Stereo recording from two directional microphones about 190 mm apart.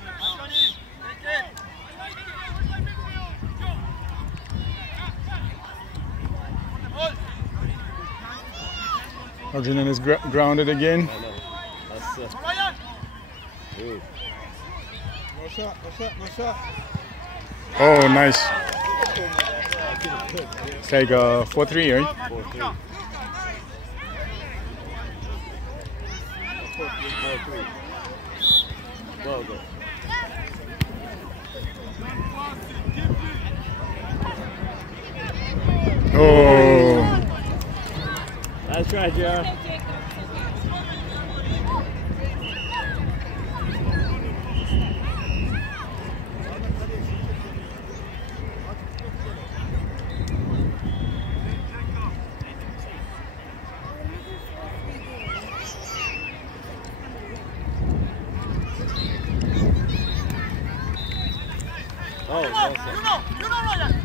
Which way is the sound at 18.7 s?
40° right (ahead or behind).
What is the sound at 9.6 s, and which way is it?
A man's voice, 15° left (ahead or behind).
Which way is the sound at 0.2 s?
Centre (ahead or behind).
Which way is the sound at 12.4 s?
Centre (ahead or behind).